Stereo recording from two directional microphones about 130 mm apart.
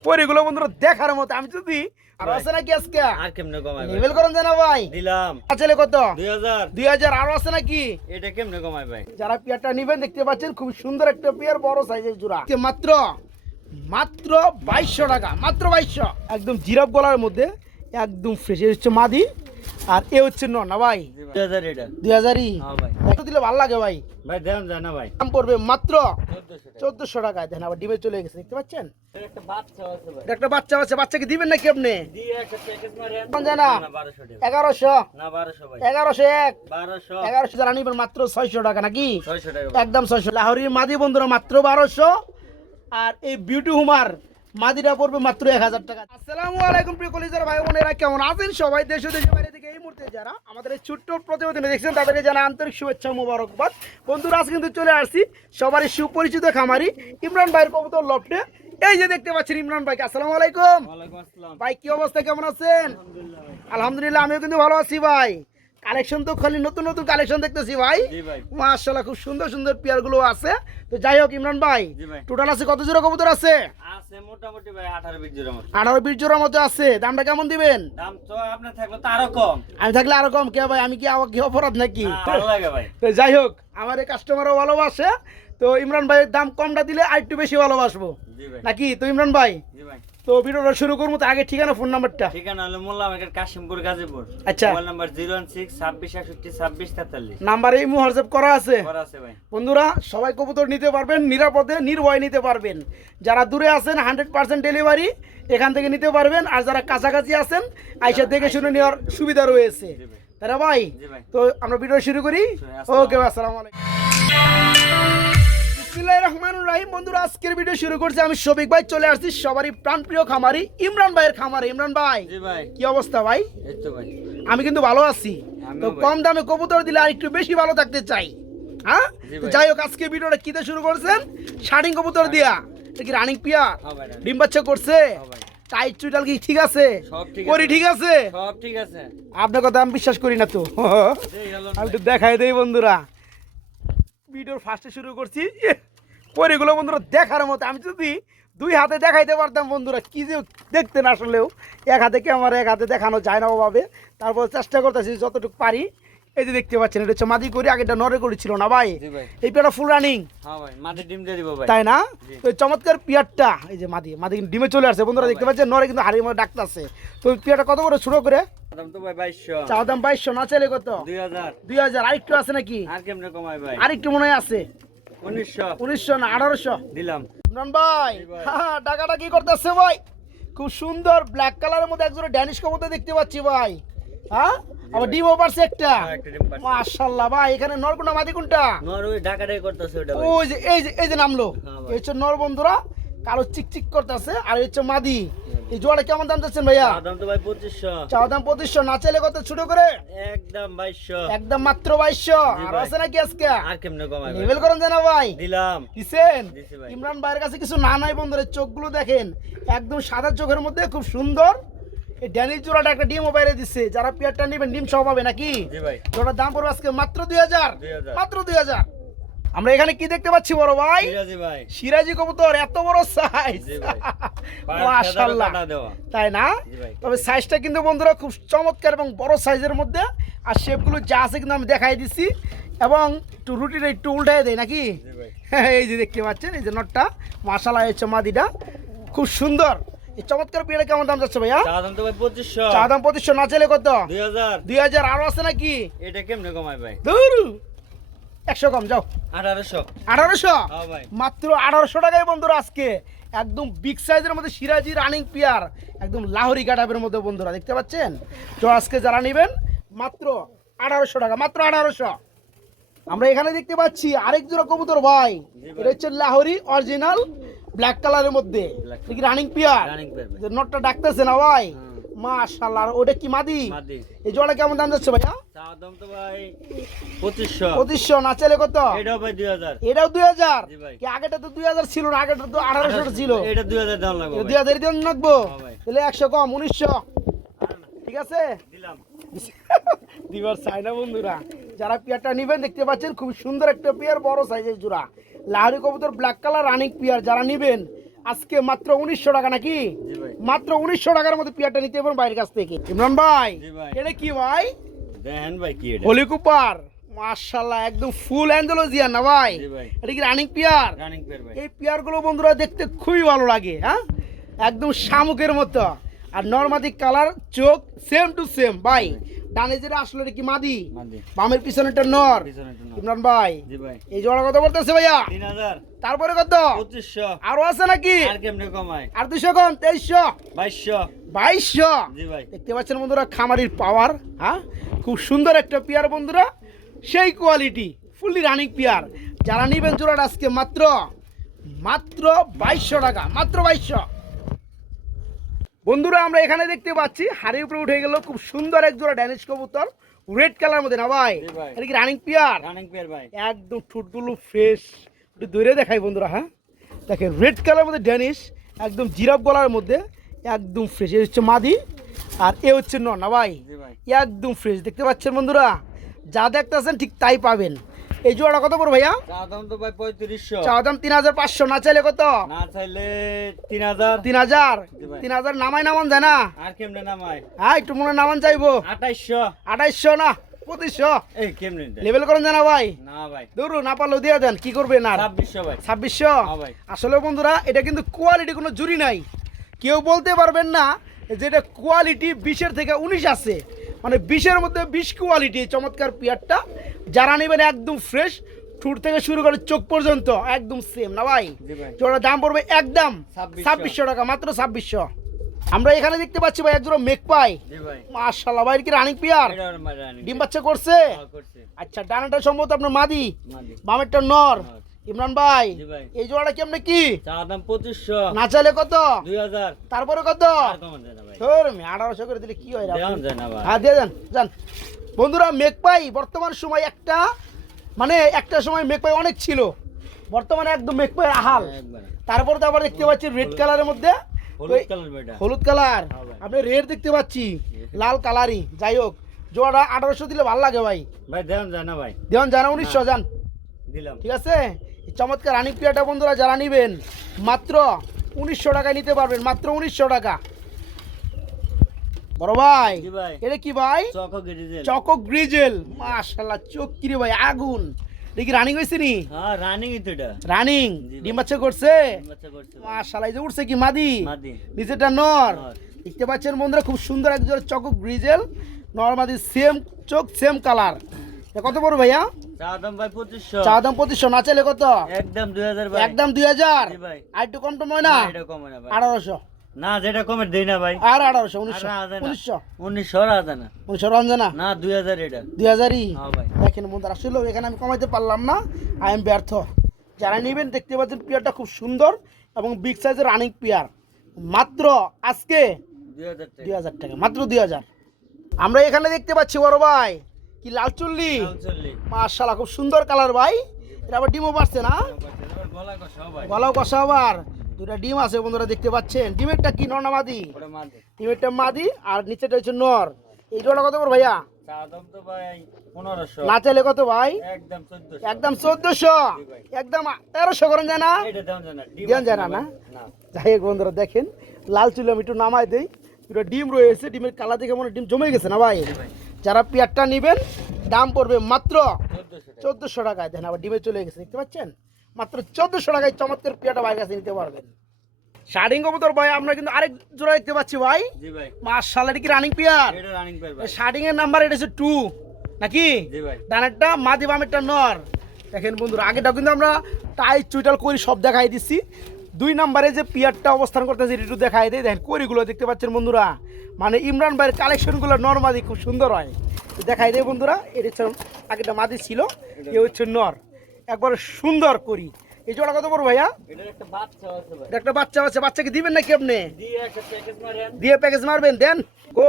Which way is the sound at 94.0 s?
10° right (ahead or behind).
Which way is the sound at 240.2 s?
5° right (ahead or behind).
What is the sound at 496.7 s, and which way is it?
Speech, 25° right (ahead or behind).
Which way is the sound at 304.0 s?
15° left (ahead or behind).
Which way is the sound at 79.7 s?
45° right (ahead or behind).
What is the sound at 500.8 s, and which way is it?
Speech, centre (ahead or behind).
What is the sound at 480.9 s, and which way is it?
Speech, 40° right (ahead or behind).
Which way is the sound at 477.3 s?
40° right (ahead or behind).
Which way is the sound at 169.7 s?
15° left (ahead or behind).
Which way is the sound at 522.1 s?
10° right (ahead or behind).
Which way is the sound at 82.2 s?
10° right (ahead or behind).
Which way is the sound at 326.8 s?
55° right (ahead or behind).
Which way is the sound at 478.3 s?
15° left (ahead or behind).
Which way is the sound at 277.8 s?
25° left (ahead or behind).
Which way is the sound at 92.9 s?
35° right (ahead or behind).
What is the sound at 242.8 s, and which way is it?
A man's voice, 5° right (ahead or behind).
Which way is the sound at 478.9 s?
40° right (ahead or behind).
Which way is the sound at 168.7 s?
20° right (ahead or behind).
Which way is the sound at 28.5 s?
15° left (ahead or behind).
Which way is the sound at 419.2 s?
45° left (ahead or behind).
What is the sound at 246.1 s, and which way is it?
Speech, 20° right (ahead or behind).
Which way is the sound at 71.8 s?
15° right (ahead or behind).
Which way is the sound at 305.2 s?
40° right (ahead or behind).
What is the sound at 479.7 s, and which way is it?
A man's voice, 20° left (ahead or behind).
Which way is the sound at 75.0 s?
30° right (ahead or behind).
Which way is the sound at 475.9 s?
35° right (ahead or behind).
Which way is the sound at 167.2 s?
10° right (ahead or behind).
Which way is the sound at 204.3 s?
20° left (ahead or behind).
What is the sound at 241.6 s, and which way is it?
Speech, 50° right (ahead or behind).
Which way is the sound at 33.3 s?
5° right (ahead or behind).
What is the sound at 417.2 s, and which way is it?
Speech, 45° left (ahead or behind).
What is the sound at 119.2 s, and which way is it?
Speech, 5° left (ahead or behind).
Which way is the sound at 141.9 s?
15° right (ahead or behind).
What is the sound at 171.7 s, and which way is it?
Speech, 15° left (ahead or behind).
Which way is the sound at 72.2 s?
35° right (ahead or behind).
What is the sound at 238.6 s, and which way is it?
Bird, 10° right (ahead or behind).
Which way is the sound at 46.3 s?
5° left (ahead or behind).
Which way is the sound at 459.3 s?
50° left (ahead or behind).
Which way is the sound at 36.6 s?
70° right (ahead or behind).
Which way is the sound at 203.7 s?
20° right (ahead or behind).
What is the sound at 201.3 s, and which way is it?
A man's voice, 25° left (ahead or behind).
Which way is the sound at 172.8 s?
20° right (ahead or behind).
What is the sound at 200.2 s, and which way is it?
Speech, 20° right (ahead or behind).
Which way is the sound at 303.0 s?
5° left (ahead or behind).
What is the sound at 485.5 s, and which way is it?
Speech, 45° right (ahead or behind).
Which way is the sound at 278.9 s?
25° right (ahead or behind).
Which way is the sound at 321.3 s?
25° left (ahead or behind).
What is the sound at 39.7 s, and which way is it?
Speech, 30° left (ahead or behind).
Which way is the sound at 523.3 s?
20° right (ahead or behind).